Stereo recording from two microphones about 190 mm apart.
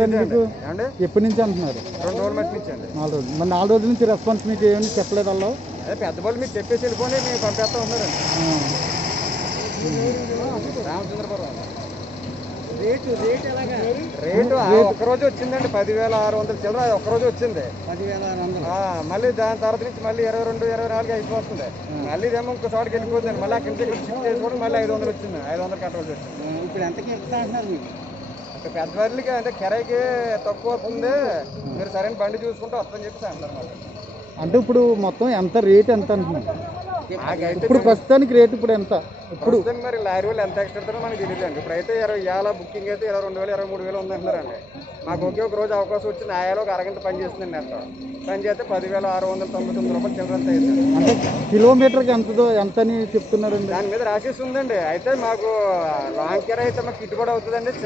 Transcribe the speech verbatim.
ఎప్పటి నుంచి అంటున్నారు? రెండు రోజుల మట్టి నుంచి అండి. నాలుగు రోజులు మరి నాలుగు రోజుల నుంచి రెస్పాన్స్ మీకు ఏమి చెప్పలేదు? అలా పెద్ద వాళ్ళు మీకు చెప్పేసి వెళ్ళిపోయి మేము పంపేస్తా ఉన్నారండి. రామచంద్రపురం రేటు రేట్ ఎలాగా? రేటు ఒక్కరోజు వచ్చిందండి పదివేల ఆరు వందల చిల్లర ఒక్కరోజు వచ్చింది. పదివేల ఆరు వందలు మళ్ళీ దాని తర్వాత నుంచి మళ్ళీ ఇరవై రెండు ఇరవై నాలుగు అయిపోతుంది. మళ్ళీ ఇదేమో ఇంకో చోటుకి వెళ్ళిపోతుంది. మళ్ళీ అక్కడి నుంచి ఇక్కడ షిఫ్ట్ చేసుకోవడం మళ్ళీ ఐదు వందలు వచ్చింది. ఐదు వందలు కట్టవలసి వచ్చింది. ఇప్పుడు ఎంతకి ఎంత అంటున్నారు మీకు? పెద్దవాళ్ళకి అంటే కిరాయికి తక్కువ వస్తుంది, మీరు సరైన బండి చూసుకుంటే వస్తుందని చెప్పేసి అంటారు మాట. అంటే ఇప్పుడు మొత్తం ఎంత రేట్ ఎంత అంటున్నారు? ఇప్పుడు ప్రస్తుతానికి రేటు ఇప్పుడు ఎంత? ఇప్పుడు మరి లారీ వాళ్ళు ఎంత ఎక్స్ట్రా ఇస్తారో మనకి తెలియదు. ఇప్పుడైతే ఇరవై ఇవాళ బుకింగ్ అయితే ఇరవై రెండు వేలు ఇరవై మూడు వేలు ఉందంటున్నారండి. మాకు ఒకే ఒక రోజు అవకాశం వచ్చింది. ఆయాలో ఒక అరగంట పని చేస్తుందండి. ఎంత పని చేస్తే పదివేల ఆరు వందల తొంభై తొమ్మిది రూపాయలు చిల్లరంత అయింది. అంటే కిలోమీటర్కి ఎంతదో ఎంత అని చెప్తున్నారండి? దాని మీద రాసేసి ఉందండి. అయితే మాకు లాంగ్ కిరాయి అయితే మాకు కిట్ కూడా అవుతుందండి.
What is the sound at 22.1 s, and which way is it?
Speech, 5° right (ahead or behind).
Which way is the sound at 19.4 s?
Centre (ahead or behind).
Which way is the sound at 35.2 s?
15° right (ahead or behind).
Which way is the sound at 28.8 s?
5° right (ahead or behind).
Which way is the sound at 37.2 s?
5° right (ahead or behind).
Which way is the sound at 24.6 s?
5° right (ahead or behind).